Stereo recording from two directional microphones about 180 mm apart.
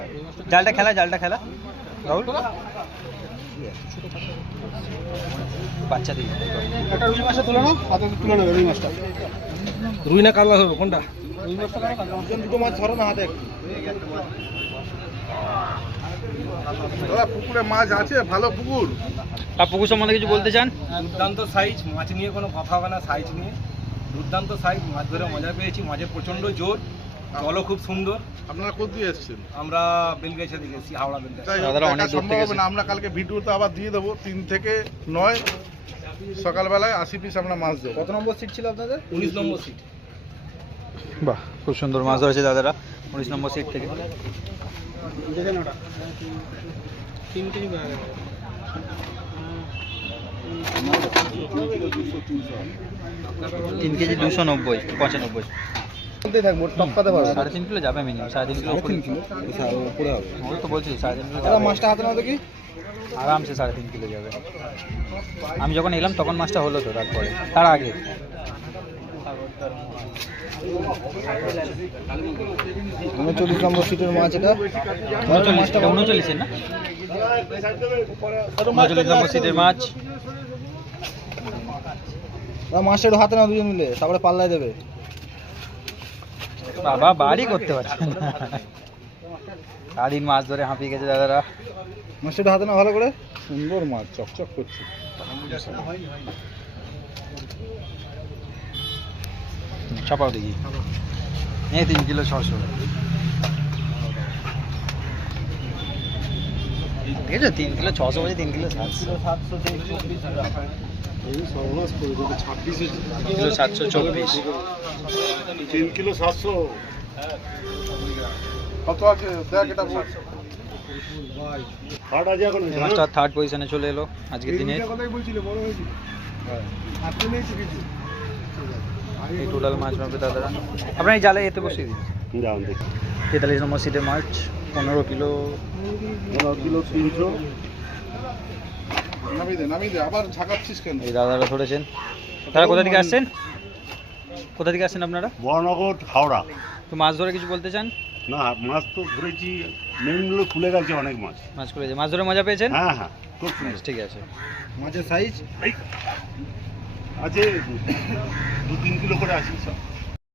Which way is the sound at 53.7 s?
10° left (ahead or behind).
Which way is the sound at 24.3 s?
15° left (ahead or behind).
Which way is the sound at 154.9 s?
65° left (ahead or behind).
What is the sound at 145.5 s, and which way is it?
A man's voice, 15° left (ahead or behind).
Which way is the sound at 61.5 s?
55° left (ahead or behind).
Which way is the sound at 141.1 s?
5° right (ahead or behind).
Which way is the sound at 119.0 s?
20° left (ahead or behind).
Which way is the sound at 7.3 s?
35° right (ahead or behind).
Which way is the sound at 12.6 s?
55° left (ahead or behind).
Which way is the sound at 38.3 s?
90° left.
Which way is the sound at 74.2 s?
55° left (ahead or behind).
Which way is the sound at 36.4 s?
15° left (ahead or behind).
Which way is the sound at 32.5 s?
40° left (ahead or behind).